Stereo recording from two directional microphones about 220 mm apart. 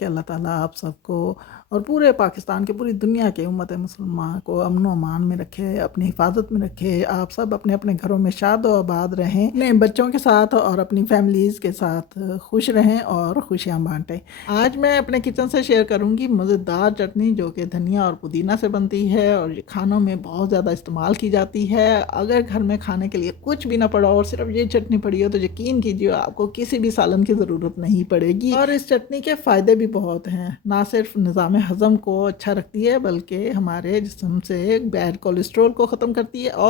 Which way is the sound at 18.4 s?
50° left (ahead or behind).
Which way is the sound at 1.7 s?
45° left (ahead or behind).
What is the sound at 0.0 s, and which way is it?
Speech, 45° left (ahead or behind).